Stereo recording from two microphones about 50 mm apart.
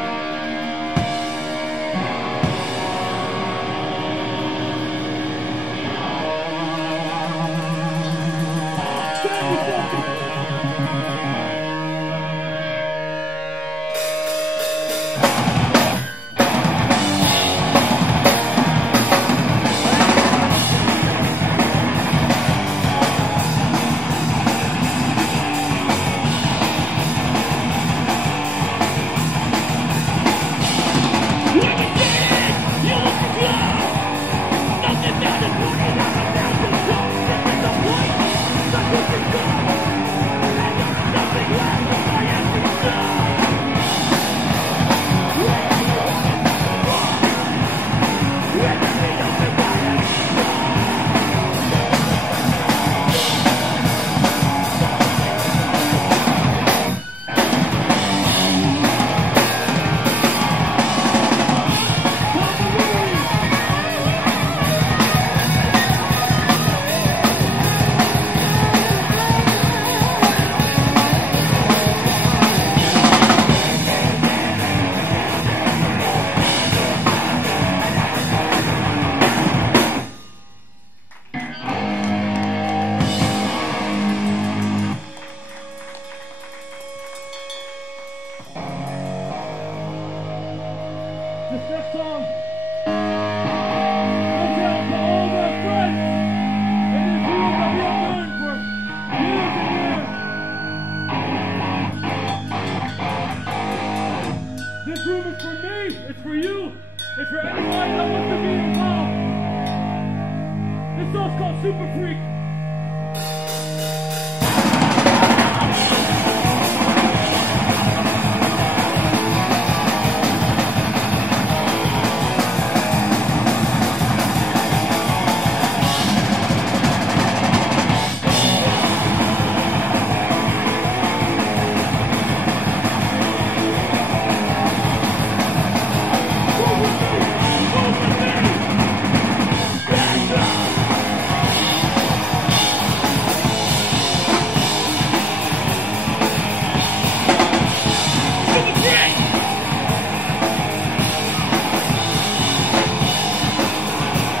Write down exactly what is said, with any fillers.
This next song goes out to all my friends and the people that we have known for years and years. This room is for me, it's for you, it's for anybody that wants to be involved. This song's called Super Freak.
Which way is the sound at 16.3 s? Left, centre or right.
Right.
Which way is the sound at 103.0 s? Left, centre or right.
Centre.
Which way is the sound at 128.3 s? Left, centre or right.
Right.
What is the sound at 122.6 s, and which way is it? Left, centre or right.
Music, left.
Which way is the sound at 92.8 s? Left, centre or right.
Centre.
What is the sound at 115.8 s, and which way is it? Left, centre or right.
Music, right.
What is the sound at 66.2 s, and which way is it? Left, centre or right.
Music, right.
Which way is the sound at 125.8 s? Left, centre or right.
Centre.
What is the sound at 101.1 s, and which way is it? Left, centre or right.
Music, right.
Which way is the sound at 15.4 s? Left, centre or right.
Centre.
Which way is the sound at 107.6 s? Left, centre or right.
Right.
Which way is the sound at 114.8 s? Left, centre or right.
Right.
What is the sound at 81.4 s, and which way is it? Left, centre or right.
Music, centre.